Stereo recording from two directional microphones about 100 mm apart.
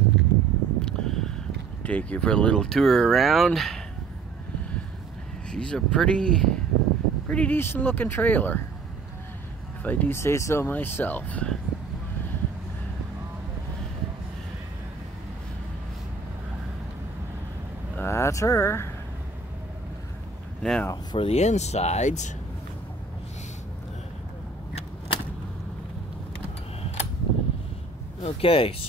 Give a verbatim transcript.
Take you for a little tour around. She's a pretty, pretty decent looking trailer, if I do say so myself. That's her. Now, for the insides, okay, so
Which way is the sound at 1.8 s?
15° left (ahead or behind).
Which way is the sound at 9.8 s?
20° left (ahead or behind).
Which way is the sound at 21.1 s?
90° left.